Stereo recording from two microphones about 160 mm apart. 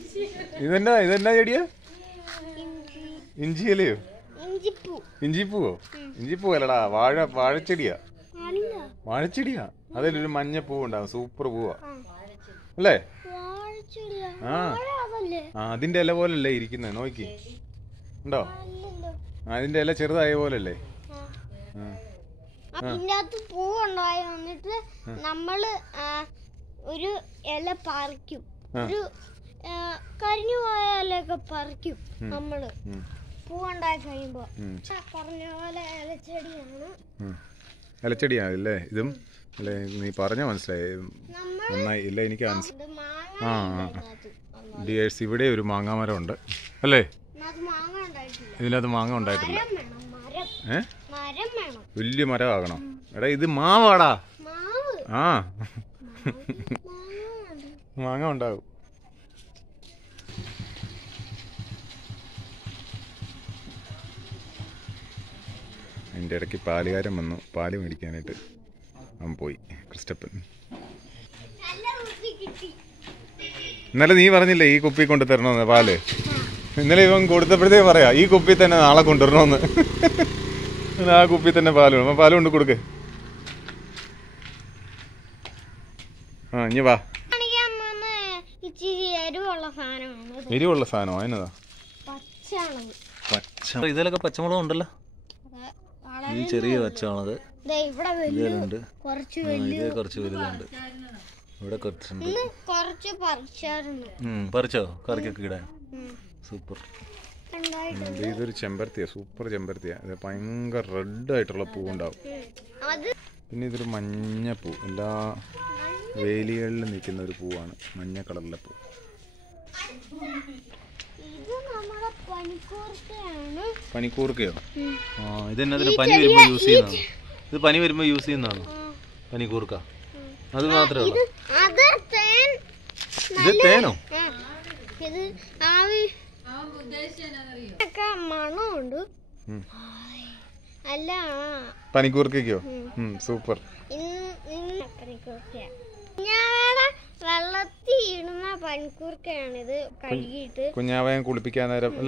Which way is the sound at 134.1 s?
55° left (ahead or behind).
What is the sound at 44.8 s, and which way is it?
Speech, 5° left (ahead or behind).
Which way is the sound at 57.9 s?
10° left (ahead or behind).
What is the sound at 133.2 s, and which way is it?
Speech, 50° left (ahead or behind).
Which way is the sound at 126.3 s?
65° left (ahead or behind).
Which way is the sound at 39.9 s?
15° left (ahead or behind).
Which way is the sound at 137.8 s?
10° left (ahead or behind).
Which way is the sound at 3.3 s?
5° left (ahead or behind).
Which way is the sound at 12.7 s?
5° left (ahead or behind).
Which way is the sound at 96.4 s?
5° left (ahead or behind).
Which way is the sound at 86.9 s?
5° left (ahead or behind).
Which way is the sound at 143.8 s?
20° left (ahead or behind).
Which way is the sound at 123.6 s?
5° left (ahead or behind).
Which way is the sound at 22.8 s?
15° left (ahead or behind).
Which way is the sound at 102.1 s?
45° left (ahead or behind).